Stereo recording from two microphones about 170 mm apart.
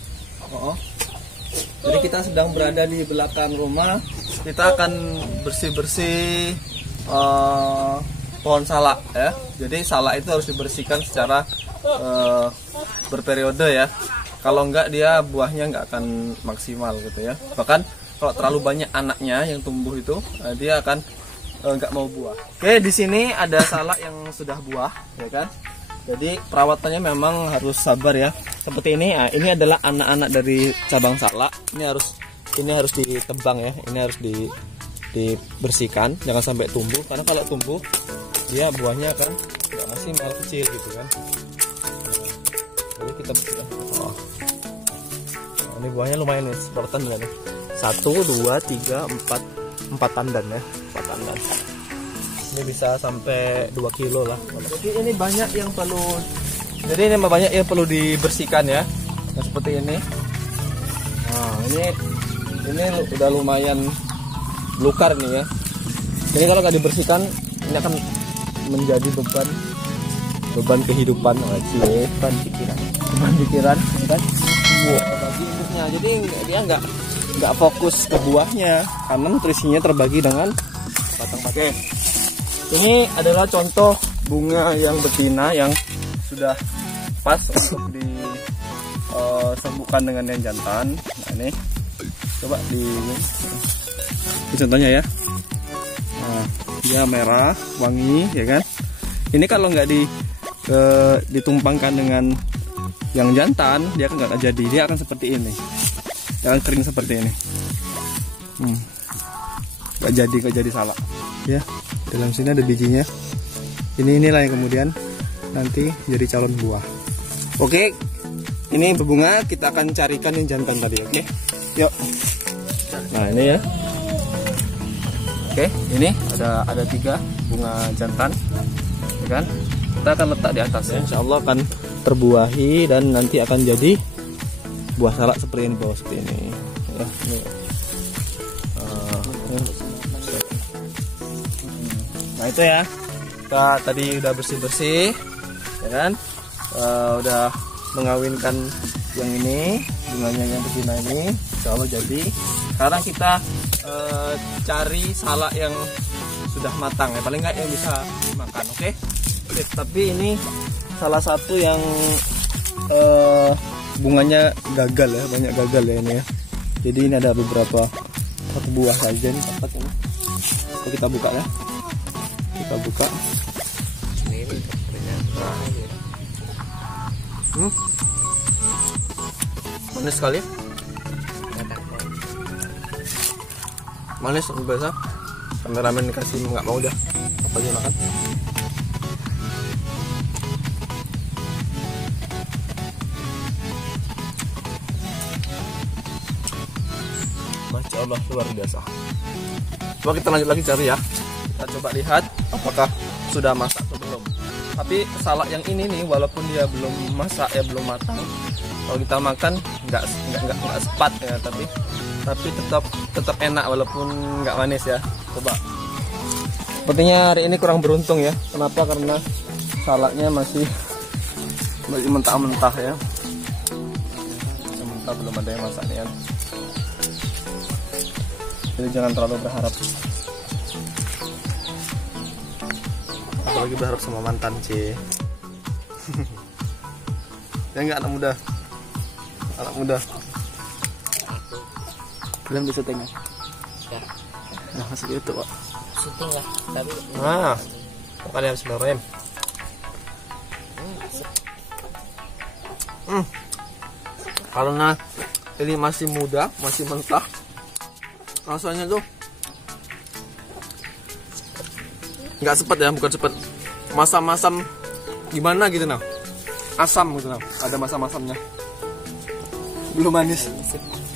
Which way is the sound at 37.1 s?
50° left (ahead or behind).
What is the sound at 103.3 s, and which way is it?
Speech, 65° left (ahead or behind).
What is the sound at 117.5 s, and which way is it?
Speech, 55° left (ahead or behind).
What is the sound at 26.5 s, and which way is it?
Speech, 30° left (ahead or behind).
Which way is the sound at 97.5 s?
Centre (ahead or behind).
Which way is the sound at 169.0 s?
Centre (ahead or behind).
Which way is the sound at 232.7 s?
15° right (ahead or behind).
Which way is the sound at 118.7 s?
45° left (ahead or behind).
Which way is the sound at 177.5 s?
Centre (ahead or behind).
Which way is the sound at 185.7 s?
Centre (ahead or behind).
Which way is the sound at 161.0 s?
20° left (ahead or behind).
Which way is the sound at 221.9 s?
10° right (ahead or behind).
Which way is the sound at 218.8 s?
35° right (ahead or behind).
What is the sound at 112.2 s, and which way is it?
Speech, 65° left (ahead or behind).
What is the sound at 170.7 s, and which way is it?
Music, centre (ahead or behind).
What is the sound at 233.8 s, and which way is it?
Music, centre (ahead or behind).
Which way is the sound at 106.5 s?
70° left (ahead or behind).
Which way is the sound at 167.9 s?
Centre (ahead or behind).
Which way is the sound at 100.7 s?
65° left (ahead or behind).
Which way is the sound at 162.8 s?
55° left (ahead or behind).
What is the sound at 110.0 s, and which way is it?
Speech, 70° left (ahead or behind).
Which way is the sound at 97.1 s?
60° left (ahead or behind).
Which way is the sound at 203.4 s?
Centre (ahead or behind).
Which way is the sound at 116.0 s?
60° left (ahead or behind).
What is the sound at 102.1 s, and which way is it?
Speech, 50° left (ahead or behind).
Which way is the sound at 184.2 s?
Centre (ahead or behind).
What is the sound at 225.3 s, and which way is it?
Music, 5° left (ahead or behind).